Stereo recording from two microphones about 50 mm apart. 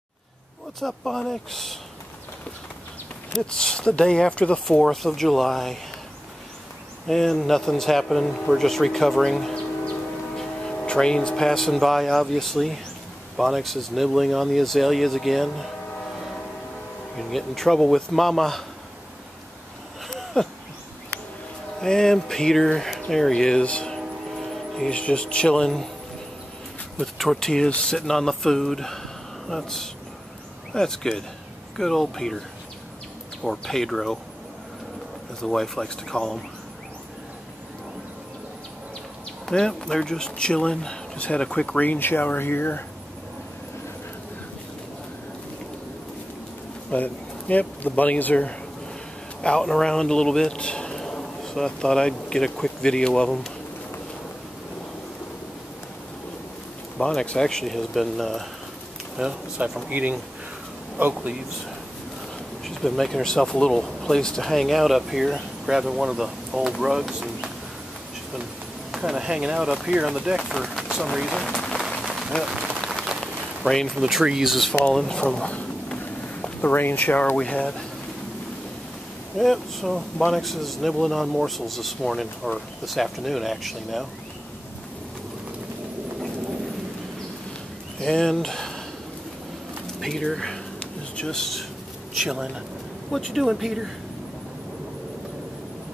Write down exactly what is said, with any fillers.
What's up, Onyx? It's the day after the fourth of July and nothing's happening. We're just recovering. Trains passing by, obviously. Onyx is nibbling on the azaleas again. You're gonna get in trouble with Mama. And Peter, there he is. He's just chilling with tortillas sitting on the food. That's that's good. Good old Peter. Or Pedro, as the wife likes to call him. Yep, yeah, they're just chilling. Just had a quick rain shower here. But, yep, the bunnies are out and around a little bit. So I thought I'd get a quick video of them. Onyx actually has been, uh, well, aside from eating oak leaves, she's been making herself a little place to hang out up here, grabbing one of the old rugs, and she's been kind of hanging out up here on the deck for some reason. Yep. Rain from the trees is falling from the rain shower we had. Yep, so Onyx is nibbling on morsels this morning, or this afternoon actually now. And Peter is just chilling. What you doing, Peter?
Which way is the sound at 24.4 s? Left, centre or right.
Centre.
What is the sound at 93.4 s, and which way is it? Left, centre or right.
Speech, centre.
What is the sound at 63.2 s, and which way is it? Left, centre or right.
Speech, centre.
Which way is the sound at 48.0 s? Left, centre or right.
Left.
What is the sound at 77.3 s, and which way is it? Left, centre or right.
Speech, left.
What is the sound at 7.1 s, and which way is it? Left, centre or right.
Speech, centre.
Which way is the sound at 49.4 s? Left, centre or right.
Centre.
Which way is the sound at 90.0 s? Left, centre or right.
Centre.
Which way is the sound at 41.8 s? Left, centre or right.
Left.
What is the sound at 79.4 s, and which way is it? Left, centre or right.
Speech, centre.